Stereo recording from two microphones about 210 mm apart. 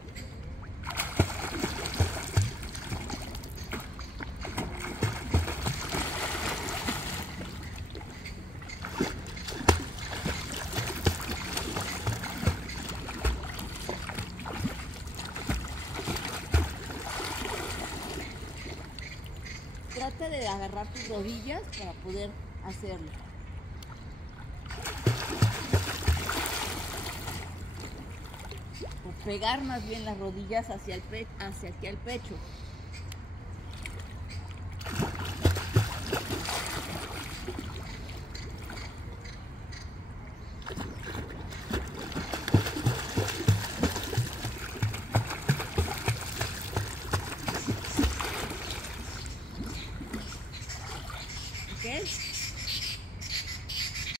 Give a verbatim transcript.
Trata de agarrar tus rodillas para poder hacerlo. O pegar más bien las rodillas hacia el pe- hacia aquí al pecho. ¿Ok?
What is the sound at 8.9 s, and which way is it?
Splash, 20° right (ahead or behind).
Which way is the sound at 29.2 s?
Centre (ahead or behind).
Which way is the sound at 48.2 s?
Centre (ahead or behind).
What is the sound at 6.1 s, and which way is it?
Stream, 5° left (ahead or behind).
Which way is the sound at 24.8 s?
15° right (ahead or behind).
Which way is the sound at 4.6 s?
10° right (ahead or behind).